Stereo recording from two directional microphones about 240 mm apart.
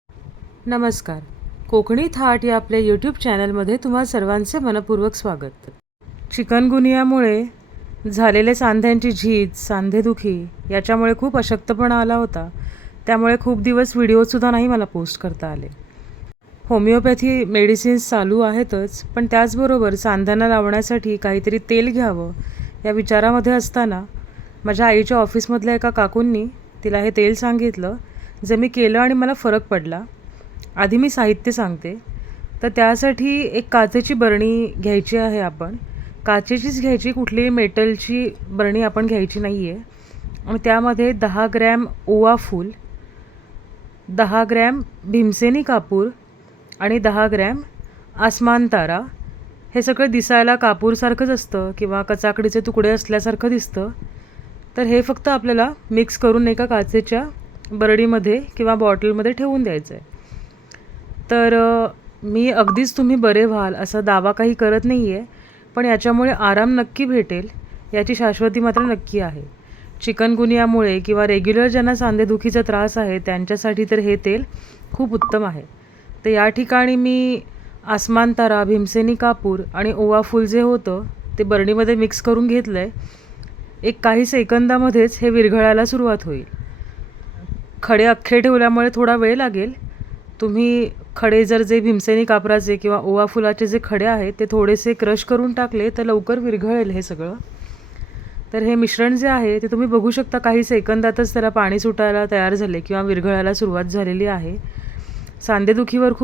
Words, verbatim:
नमस्कार, कोकणी थाट या आपल्या यूट्यूब चॅनलमध्ये तुम्हा सर्वांचे मनपूर्वक स्वागत. चिकनगुनियामुळे झालेले सांध्यांची झीज, सांधेदुखी याच्यामुळे खूप अशक्तपणा आला होता. त्यामुळे खूप दिवस व्हिडिओसुद्धा नाही मला पोस्ट करता आले. होमिओपॅथी मेडिसिन्स चालू आहेतच, पण त्याचबरोबर सांध्यांना लावण्यासाठी काहीतरी तेल घ्यावं या विचारामध्ये असताना माझ्या आईच्या ऑफिसमधल्या एका काकूंनी तिला हे तेल सांगितलं, जे मी केलं आणि मला फरक पडला. आधी मी साहित्य सांगते. तर त्यासाठी एक काचेची बरणी घ्यायची आहे. आपण काचेचीच घ्यायची, कुठलीही मेटलची बरणी आपण घ्यायची नाही आहे. आणि त्यामध्ये दहा ग्रॅम ओवा फूल, दहा ग्रॅम भीमसेनी कापूर आणि दहा ग्रॅम आसमान तारा. हे सगळं दिसायला कापूरसारखंच असतं किंवा कचाकडीचे तुकडे असल्यासारखं दिसतं. तर हे फक्त आपल्याला मिक्स करून एका काचेच्या बरडीमध्ये किंवा बॉटलमध्ये ठेवून द्यायचं आहे. तर मी अगदीच तुम्ही बरे व्हाल असा दावा काही करत नाही आहे, पण याच्यामुळे आराम नक्की भेटेल याची शाश्वती मात्र नक्की आहे. चिकनगुनियामुळे किंवा रेग्युलर ज्यांना सांधेदुखीचा त्रास आहे त्यांच्यासाठी तर हे तेल खूप उत्तम आहे. तर या ठिकाणी मी आसमान तारा, भीमसेनी कापूर आणि ओवा फूल जे होतं ते बरणीमध्ये मिक्स करून घेतलं आहे. एक काही सेकंदामध्येच हे विरघळायला सुरुवात होईल. खडे अख्खे ठेवल्यामुळे थोडा वेळ लागेल. तुम्ही खडे जर जे भीमसेनी कापराचे किंवा ओवा फुलाचे जे खडे आहेत ते थोडेसे क्रश करून टाकले तर लवकर विरघळेल हे सगळं. तर हे मिश्रण जे आहे ते तुम्ही बघू शकता, काही सेकंदातच त्याला पाणी सुटायला तयार झाले किंवा विरघळायला सुरुवात झालेली आहे. सांधेदुखीवर खूप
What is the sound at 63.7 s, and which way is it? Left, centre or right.
Speech, centre.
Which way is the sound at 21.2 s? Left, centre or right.
Centre.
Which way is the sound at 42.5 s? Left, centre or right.
Centre.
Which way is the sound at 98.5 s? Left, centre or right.
Centre.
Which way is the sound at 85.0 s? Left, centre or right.
Centre.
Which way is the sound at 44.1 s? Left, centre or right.
Centre.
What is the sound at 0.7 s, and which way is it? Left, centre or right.
Speech, centre.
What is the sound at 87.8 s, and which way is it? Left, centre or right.
Speech, centre.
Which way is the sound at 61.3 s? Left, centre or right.
Centre.